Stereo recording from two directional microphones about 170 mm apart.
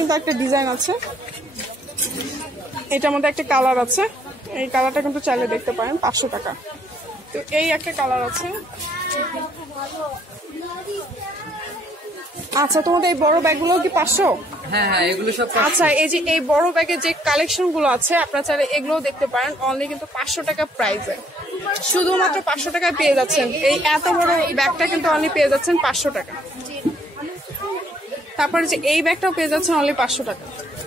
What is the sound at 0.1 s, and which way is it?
A woman's voice, 20° right (ahead or behind).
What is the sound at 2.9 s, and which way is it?
A woman's voice, 10° right (ahead or behind).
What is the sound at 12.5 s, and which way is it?
A woman's voice, 20° right (ahead or behind).